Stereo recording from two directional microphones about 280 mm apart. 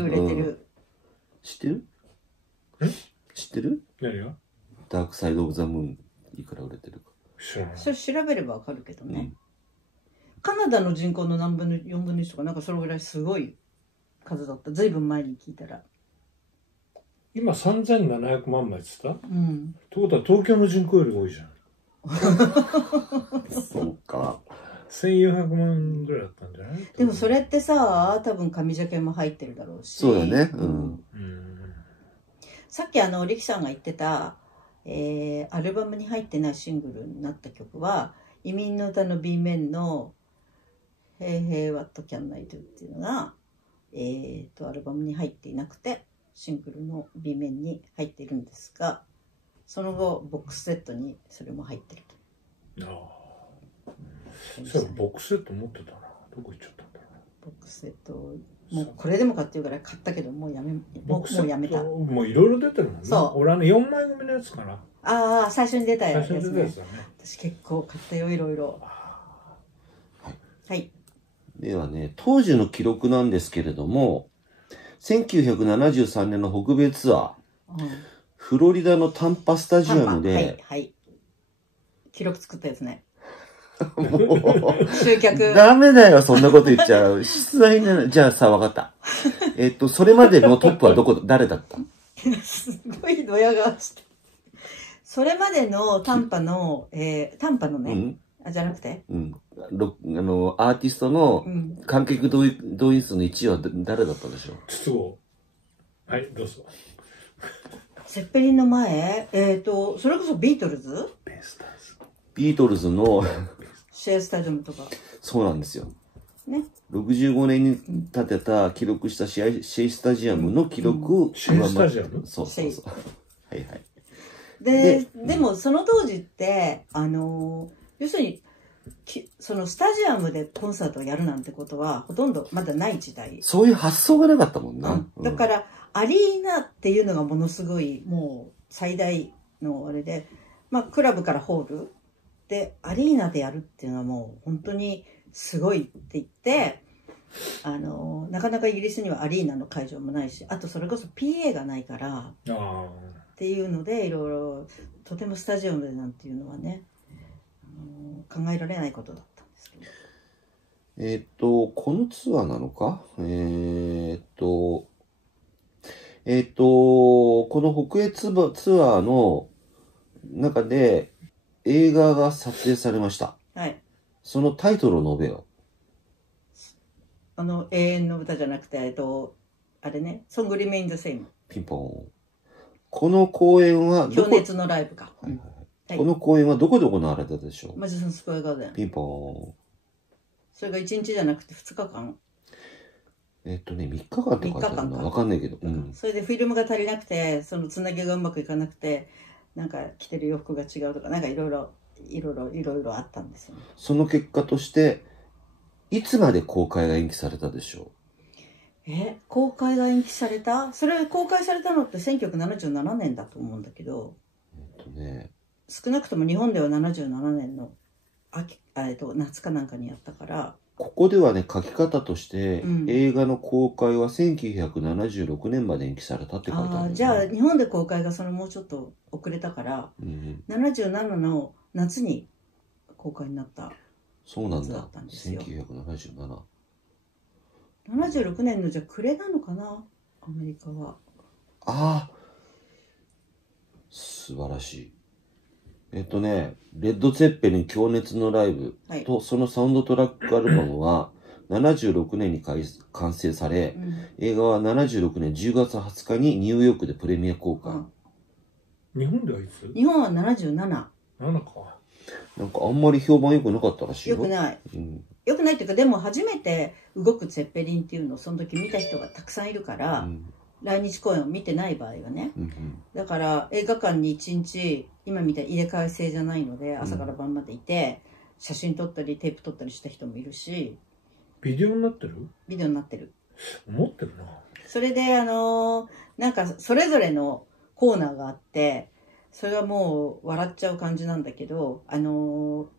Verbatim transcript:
売れてる、うん、知ってる？え？知ってる？何が？ダークサイドオブザムーンいくら売れてるか知らない。それ調べればわかるけどね、うん、カナダの人口の何分のよんぶんのいちとかなんかそれぐらいすごい数だった。ずいぶん前に聞いたら今さんぜんななひゃくまんまいって言った？うん。ってことは東京の人口より多いじゃん。そうか。せんよんひゃくまんぐらいだったんじゃない？でもそれってさ、多分上車券も入ってるだろうし。そうだね。うん。うん、さっきあの力さんが言ってた、えー、アルバムに入ってないシングルになった曲は移民の歌の B 面の「Hey Hey What Can I Do」っていうのが、えー、とアルバムに入っていなくてシングルの B 面に入っているんですが、その後ボックスセットにそれも入ってると。ああ、そういえばボックスセット持ってたな。どこ行っちゃったんだろう。ボックスセットもうこれでも買っていうから買ったけどもうやめもうもうやめた。もういろいろ出てるもんね。そう。俺あのよんまい組のやつかな。ああ、最初に出たやつね。最初に出たやつだね。私結構買ったよ、いろいろ。はい。はい。ではね、当時の記録なんですけれども、せんきゅうひゃくななじゅうさんねんの北米ツアー、うん、フロリダのタンパスタジアムで、はいはい、記録作ったやつね。もう集客ダメだよ、そんなこと言っちゃう。出題ならじゃあさ、分かった。えっとそれまでのトップはどこ誰だった？すごいドヤ顔して。それまでのタンパの、えー、タンパのね、うん、あじゃなくて、うん、あのアーティストの観客動員、うん、動員数のいちいは誰だったでしょう？筒香。はい、どうぞ。セッペリンの前、えっとそれこそビートルズ？ベイスターズ。ビートルズのシェアスタジアムとか。そうなんですよ。ね。ろくじゅうごねんに建てた記録したシェイスタジアムの記録を、うん、シェイスタジアム？そうそうそう。はいはい。で、で、でもその当時って、あのー、要するに、そのスタジアムでコンサートをやるなんてことはほとんどまだない時代。そういう発想がなかったもんな。うん、だから、アリーナっていうのがものすごい、もう最大のあれで、まあ、クラブからホールで、アリーナでやるっていうのはもう本当にすごいって言って、あのー、なかなかイギリスにはアリーナの会場もないし、あとそれこそ ピーエー がないから、あっていうのでいろいろとてもスタジアムでなんていうのはね、あのー、考えられないことだったんですけど。えっとこのツアーなのか、えー、っとえー、っとこの北英ツアーの中で映画が撮影されました。はい。そのタイトルを述べよ。あの永遠の歌じゃなくて、えっとあれね、ソングリメインズセイム。ピンポン。この公演はどこ？情熱のライブか。はいはいはい、この公演はどこで行われたでしょう？マジソンスクエアガーデン。ピンポン。それがいちにちじゃなくてふつかかん。えっとね、みっかかんって書いてあるのわかんないけど、うん。それでフィルムが足りなくて、そのつなぎがうまくいかなくて、なんか着てる洋服が違うとか、なんかいろいろ、いろいろ、いろいろあったんですよね。その結果として、いつまで公開が延期されたでしょう？え、公開が延期された？それ公開されたのってせんきゅうひゃくななじゅうななねんだと思うんだけど、えっとね、少なくとも日本ではななじゅうななねんの秋、えっと、夏かなんかにやったから、ここではね、書き方として、うん、映画の公開はせんきゅうひゃくななじゅうろくねんまで延期されたって書いてある、ね。ああ、じゃあ日本で公開がそのもうちょっと遅れたから、うん、ななじゅうななの夏に公開になったやつだったんですよ。そうなんだ。せんきゅうひゃくななじゅうなな。ななじゅうろくねんのじゃ暮れなのかな、アメリカは。ああ、素晴らしい。えっとね、レッド・ツェッペリン強烈のライブと、はい、そのサウンドトラックアルバムはななじゅうろくねんに完成され、うん、映画はななじゅうろくねんじゅうがつはつかにニューヨークでプレミア公開。うん、日本ではいつ？日本はななじゅうなな。ななか。なんかあんまり評判良くなかったらしいよ。良くない。うん、良くないっていうか、でも初めて動くツェッペリンっていうのをその時見た人がたくさんいるから、うん、来日公演を見てない場合はね、うんうん、だから映画館にいちにち今みたいに入れ替え制じゃないので朝から晩までいて、うん、写真撮ったりテープ撮ったりした人もいるし。ビデオになってる？ビデオになってる。持ってるな。それであのー、なんかそれぞれのコーナーがあって、それはもう笑っちゃう感じなんだけど、あのー、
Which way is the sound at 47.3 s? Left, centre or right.
Left.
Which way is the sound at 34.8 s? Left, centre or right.
Left.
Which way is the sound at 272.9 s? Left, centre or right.
Centre.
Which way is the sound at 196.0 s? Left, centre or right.
Centre.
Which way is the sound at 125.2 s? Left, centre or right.
Centre.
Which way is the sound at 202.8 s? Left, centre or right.
Centre.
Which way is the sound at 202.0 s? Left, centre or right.
Centre.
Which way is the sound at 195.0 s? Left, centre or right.
Centre.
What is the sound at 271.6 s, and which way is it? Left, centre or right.
Speech, left.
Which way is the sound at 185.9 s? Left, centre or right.
Centre.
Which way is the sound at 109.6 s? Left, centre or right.
Centre.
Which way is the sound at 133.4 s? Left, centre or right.
Centre.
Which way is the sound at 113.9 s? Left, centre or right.
Centre.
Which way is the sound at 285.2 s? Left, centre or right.
Centre.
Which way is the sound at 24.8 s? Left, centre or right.
Left.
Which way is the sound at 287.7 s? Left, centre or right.
Centre.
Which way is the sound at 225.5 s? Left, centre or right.
Centre.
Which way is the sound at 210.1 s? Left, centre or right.
Centre.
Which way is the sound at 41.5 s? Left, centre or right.
Centre.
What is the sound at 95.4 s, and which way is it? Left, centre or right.
Speech, centre.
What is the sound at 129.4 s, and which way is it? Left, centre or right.
Speech, centre.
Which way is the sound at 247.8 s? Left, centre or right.
Centre.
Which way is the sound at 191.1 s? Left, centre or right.
Centre.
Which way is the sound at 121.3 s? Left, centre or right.
Left.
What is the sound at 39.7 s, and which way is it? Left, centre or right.
Speech, centre.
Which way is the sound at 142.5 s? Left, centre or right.
Centre.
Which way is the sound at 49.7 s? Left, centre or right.
Centre.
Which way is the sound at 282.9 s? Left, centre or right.
Left.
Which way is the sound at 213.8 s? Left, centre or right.
Centre.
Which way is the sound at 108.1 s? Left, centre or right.
Centre.